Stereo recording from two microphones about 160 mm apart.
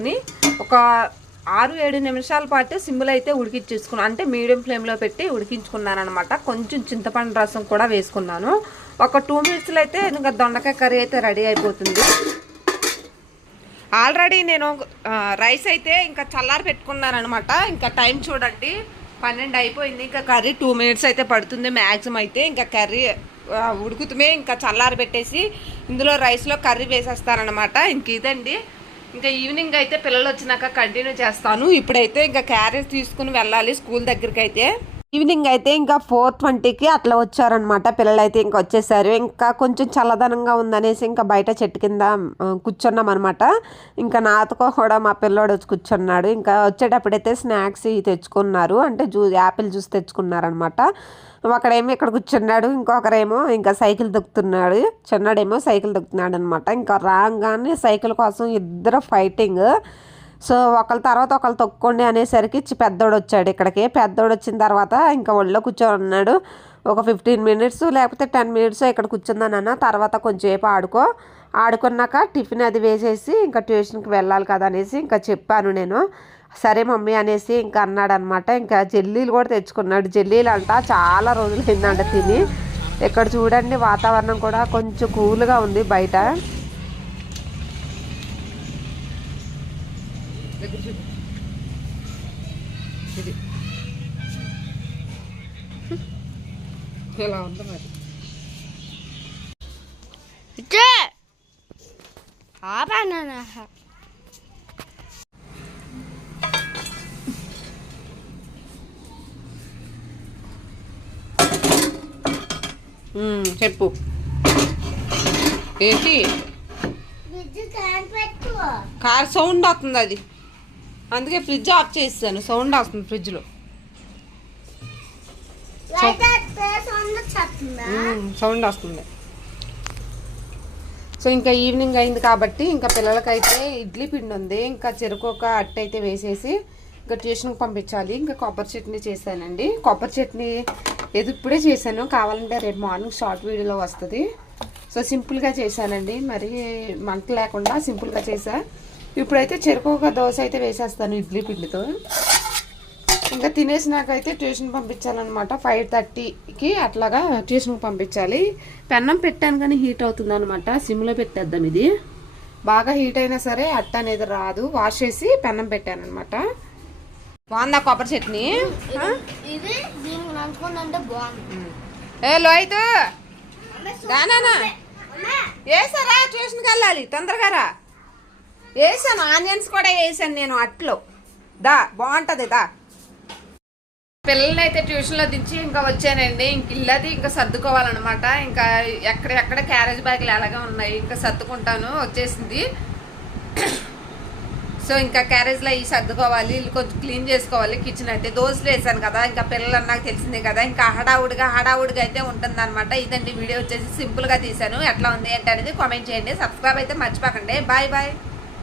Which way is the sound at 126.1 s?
20° left (ahead or behind).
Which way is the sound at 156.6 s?
40° left (ahead or behind).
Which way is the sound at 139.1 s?
5° left (ahead or behind).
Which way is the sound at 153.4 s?
20° left (ahead or behind).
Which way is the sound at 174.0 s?
25° left (ahead or behind).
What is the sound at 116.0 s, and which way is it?
Dishes, 25° left (ahead or behind).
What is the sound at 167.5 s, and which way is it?
A woman's voice, centre (ahead or behind).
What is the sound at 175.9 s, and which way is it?
A child's voice, 30° left (ahead or behind).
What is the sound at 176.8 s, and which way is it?
A woman's voice, 10° left (ahead or behind).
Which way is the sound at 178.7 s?
15° left (ahead or behind).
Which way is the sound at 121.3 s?
35° left (ahead or behind).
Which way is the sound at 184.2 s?
Centre (ahead or behind).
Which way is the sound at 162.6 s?
10° left (ahead or behind).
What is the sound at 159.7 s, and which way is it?
A woman's voice, 40° right (ahead or behind).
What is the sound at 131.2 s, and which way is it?
A woman's voice, 20° left (ahead or behind).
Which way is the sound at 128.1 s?
15° left (ahead or behind).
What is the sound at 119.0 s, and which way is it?
A woman's voice, 30° left (ahead or behind).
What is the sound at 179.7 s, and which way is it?
A woman's voice, 5° left (ahead or behind).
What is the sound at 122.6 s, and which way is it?
A woman's voice, 15° left (ahead or behind).